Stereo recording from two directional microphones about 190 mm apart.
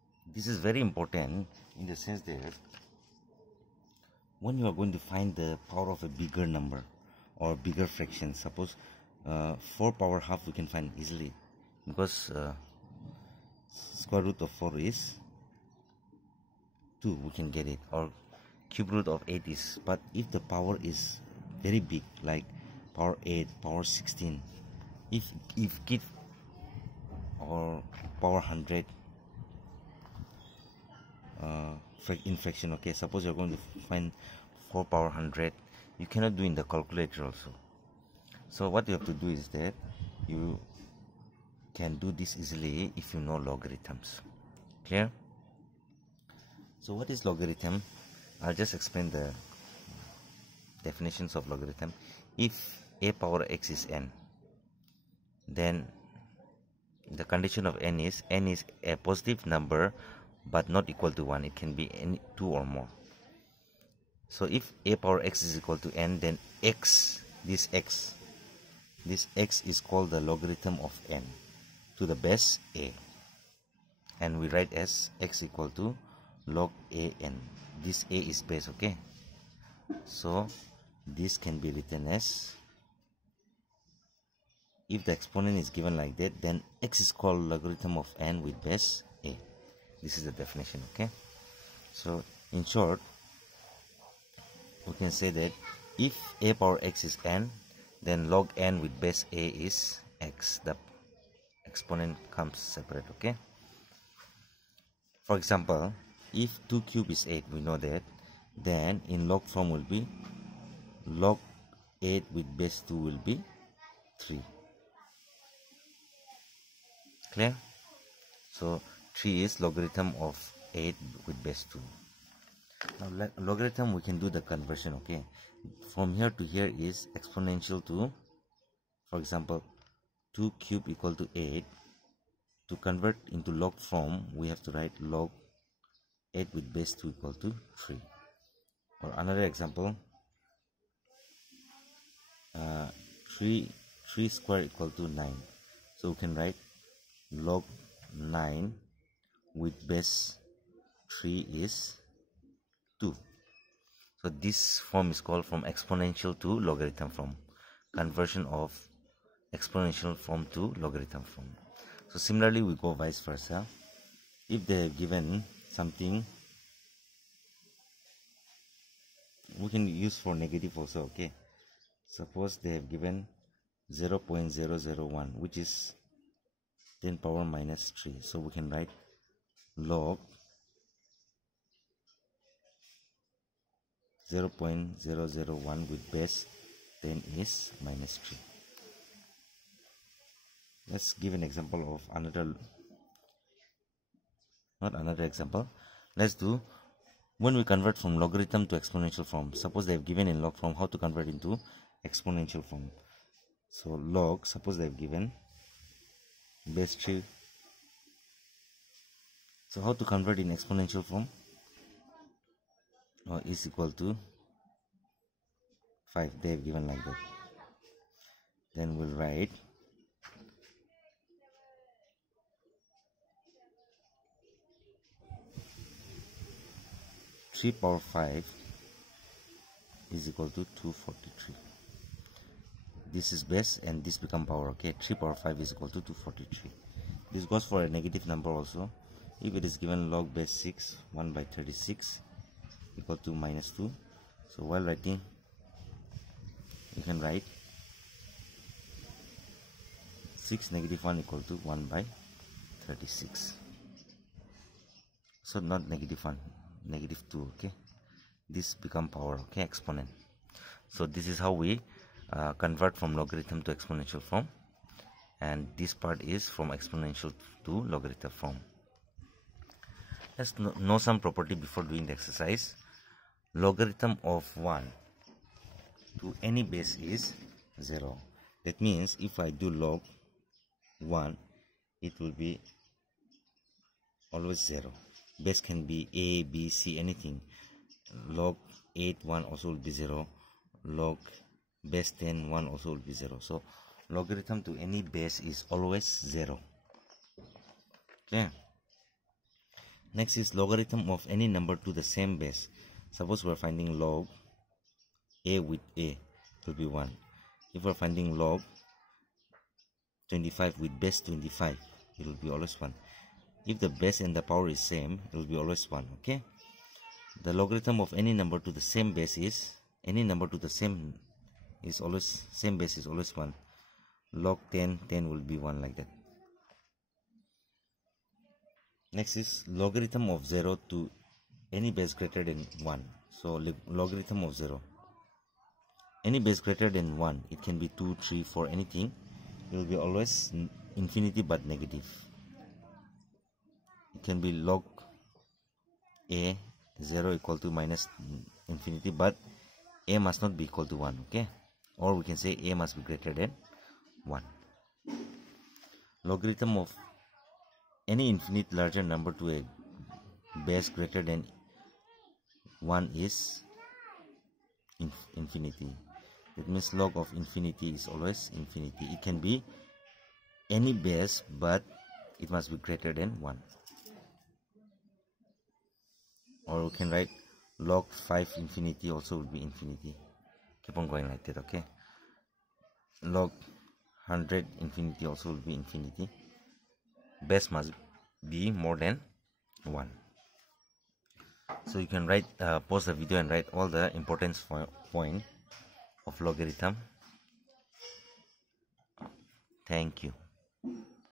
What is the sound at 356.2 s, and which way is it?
Speech, 25° left (ahead or behind).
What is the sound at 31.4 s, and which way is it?
Speech, 35° left (ahead or behind).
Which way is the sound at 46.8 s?
30° left (ahead or behind).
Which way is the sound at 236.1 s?
30° left (ahead or behind).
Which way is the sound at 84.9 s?
30° left (ahead or behind).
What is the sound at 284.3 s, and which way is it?
Speech, 40° left (ahead or behind).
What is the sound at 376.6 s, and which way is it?
Speech, 20° left (ahead or behind).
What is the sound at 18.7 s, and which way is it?
Speech, 5° left (ahead or behind).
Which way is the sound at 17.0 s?
40° left (ahead or behind).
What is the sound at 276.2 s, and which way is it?
Speech, 10° left (ahead or behind).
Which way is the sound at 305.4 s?
30° left (ahead or behind).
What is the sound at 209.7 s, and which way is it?
Speech, 30° left (ahead or behind).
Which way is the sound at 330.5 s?
30° left (ahead or behind).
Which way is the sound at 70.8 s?
25° left (ahead or behind).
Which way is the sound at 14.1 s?
40° left (ahead or behind).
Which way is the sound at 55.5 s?
15° left (ahead or behind).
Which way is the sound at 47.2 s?
25° left (ahead or behind).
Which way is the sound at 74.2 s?
15° left (ahead or behind).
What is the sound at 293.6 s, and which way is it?
Speech, 20° left (ahead or behind).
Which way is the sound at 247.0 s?
25° left (ahead or behind).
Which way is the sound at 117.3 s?
15° left (ahead or behind).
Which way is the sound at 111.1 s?
30° left (ahead or behind).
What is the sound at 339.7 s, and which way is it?
Speech, 40° left (ahead or behind).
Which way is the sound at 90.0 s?
15° left (ahead or behind).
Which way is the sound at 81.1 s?
30° left (ahead or behind).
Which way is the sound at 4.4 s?
30° left (ahead or behind).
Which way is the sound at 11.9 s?
10° left (ahead or behind).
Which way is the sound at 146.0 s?
25° left (ahead or behind).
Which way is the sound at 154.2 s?
15° left (ahead or behind).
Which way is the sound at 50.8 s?
15° left (ahead or behind).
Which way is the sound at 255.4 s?
20° left (ahead or behind).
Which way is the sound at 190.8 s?
30° left (ahead or behind).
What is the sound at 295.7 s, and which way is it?
Speech, 35° left (ahead or behind).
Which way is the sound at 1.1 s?
20° left (ahead or behind).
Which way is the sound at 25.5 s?
15° left (ahead or behind).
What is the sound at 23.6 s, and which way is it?
Speech, 40° left (ahead or behind).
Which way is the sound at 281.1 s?
35° left (ahead or behind).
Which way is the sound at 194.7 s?
30° left (ahead or behind).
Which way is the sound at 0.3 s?
20° left (ahead or behind).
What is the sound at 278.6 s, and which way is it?
Speech, 35° left (ahead or behind).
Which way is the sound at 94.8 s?
25° left (ahead or behind).